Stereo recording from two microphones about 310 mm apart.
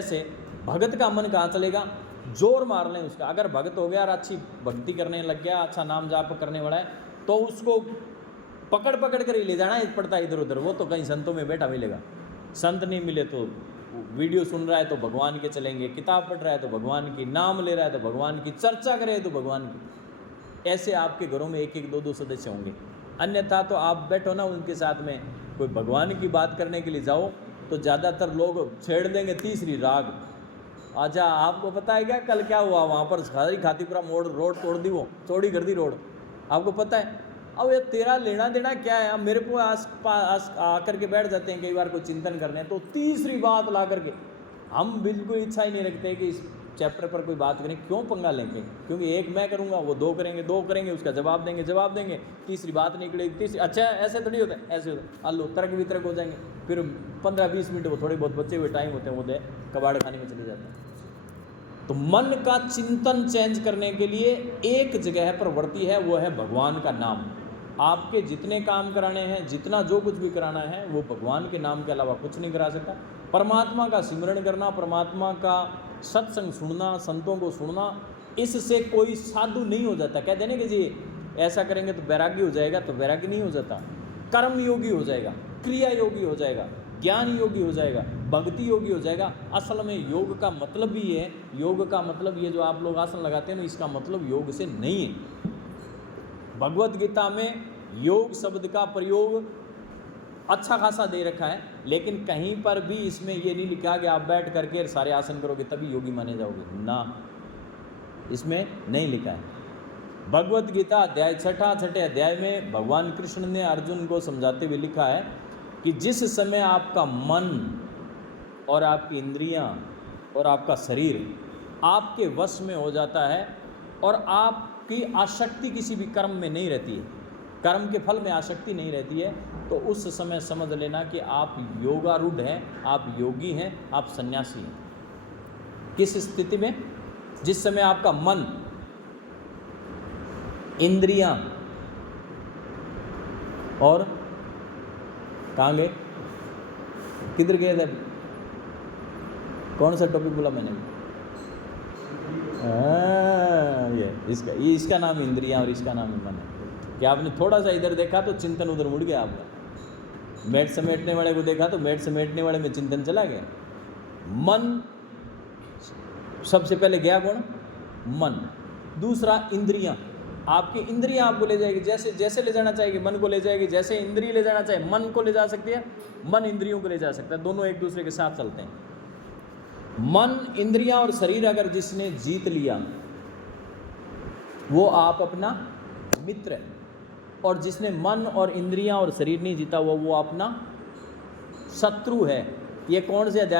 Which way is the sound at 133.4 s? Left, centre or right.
Centre.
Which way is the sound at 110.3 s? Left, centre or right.
Centre.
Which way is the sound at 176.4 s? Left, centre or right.
Centre.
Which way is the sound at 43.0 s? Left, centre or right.
Centre.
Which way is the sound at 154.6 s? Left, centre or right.
Centre.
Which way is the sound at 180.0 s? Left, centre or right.
Centre.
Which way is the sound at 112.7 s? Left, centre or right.
Left.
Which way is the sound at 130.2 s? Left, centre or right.
Centre.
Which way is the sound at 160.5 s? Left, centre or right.
Centre.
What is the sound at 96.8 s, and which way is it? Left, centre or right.
A man's voice, centre.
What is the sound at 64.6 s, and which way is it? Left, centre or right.
A man's voice, centre.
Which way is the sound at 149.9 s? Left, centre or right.
Centre.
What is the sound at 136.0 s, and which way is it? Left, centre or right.
A man's voice, centre.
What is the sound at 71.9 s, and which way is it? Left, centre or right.
A man's voice, centre.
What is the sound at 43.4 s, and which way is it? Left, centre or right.
A man's voice, centre.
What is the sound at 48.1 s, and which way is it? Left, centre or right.
A man's voice, centre.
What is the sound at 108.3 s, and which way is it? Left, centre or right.
A man's voice, centre.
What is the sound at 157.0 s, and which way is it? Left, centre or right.
Speech, centre.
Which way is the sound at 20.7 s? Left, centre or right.
Centre.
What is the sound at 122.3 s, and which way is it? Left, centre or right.
A man's voice, left.